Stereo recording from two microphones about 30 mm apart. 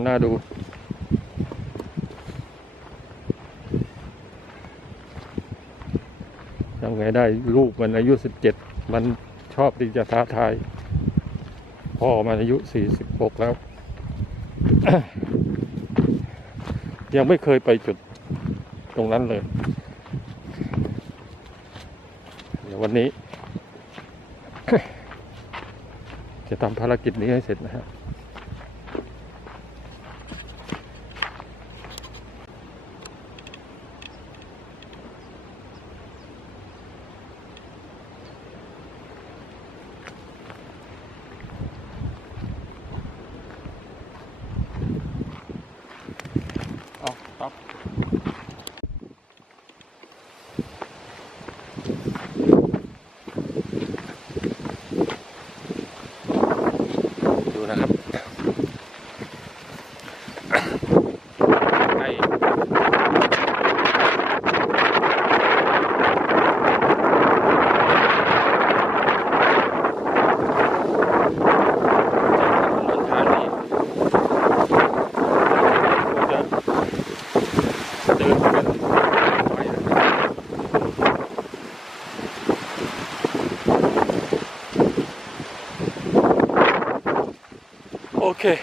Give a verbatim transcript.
น่าดูทำไงได้ลูกมันอายุสิบเจ็ดมันชอบที่จะท้าทายพ่อมันอายุสี่สิบหกแล้ว ยังไม่เคยไปจุดตรงนั้นเลยเดี๋ยววันนี้ จะทำภารกิจนี้ให้เสร็จนะฮะเอาครับดูนะครับให้โอเค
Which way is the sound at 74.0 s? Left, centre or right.
Centre.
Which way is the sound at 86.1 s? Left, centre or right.
Left.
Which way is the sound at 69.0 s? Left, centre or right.
Left.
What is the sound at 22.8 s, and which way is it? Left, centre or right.
Speech, centre.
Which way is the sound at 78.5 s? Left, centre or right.
Centre.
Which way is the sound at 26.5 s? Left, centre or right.
Centre.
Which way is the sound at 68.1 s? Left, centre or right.
Left.